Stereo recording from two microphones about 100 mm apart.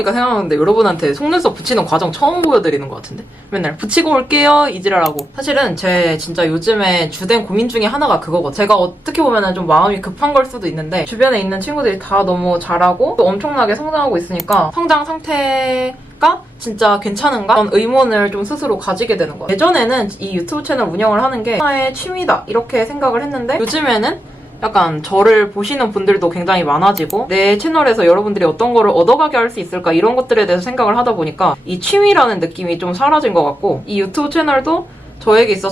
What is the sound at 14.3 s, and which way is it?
A woman's voice, centre (ahead or behind).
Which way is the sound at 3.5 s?
10° right (ahead or behind).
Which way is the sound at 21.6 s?
20° left (ahead or behind).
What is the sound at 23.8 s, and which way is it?
A woman's voice, centre (ahead or behind).